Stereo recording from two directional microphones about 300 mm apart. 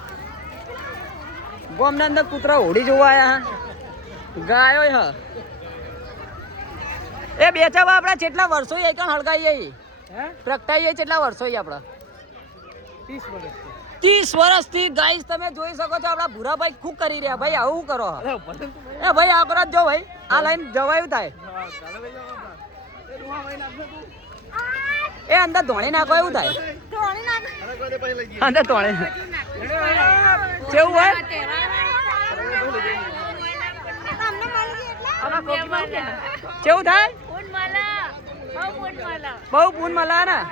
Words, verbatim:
ગામના અંદર કૂતરા હોડી જોવા આયા ગાયો હ એ બેચાવા આપડા કેટલા વર્ષો એ કણ હળગાઈએ હે પ્રગટાઈએ કેટલા વર્ષો એ આપડા ત્રીસ વર્ષ ત્રીસ વર્ષથી ગાઈસ તમે જોઈ શકો છો આપડા ભૂરાભાઈ ખૂબ કરી રહ્યા ભાઈ આવું કરો એ ભાઈ આ પરત જો ભાઈ આ લાઈન જવાયું થાય એ અંદર ધોણી નાખો એવું થાય અંદર ધોણી કેવું હોય કેવું થાય બહુ પૂન મળે ને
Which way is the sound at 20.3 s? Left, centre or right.
Centre.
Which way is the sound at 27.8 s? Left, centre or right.
Right.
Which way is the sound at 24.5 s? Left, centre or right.
Centre.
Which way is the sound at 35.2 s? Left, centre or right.
Centre.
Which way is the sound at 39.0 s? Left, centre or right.
Centre.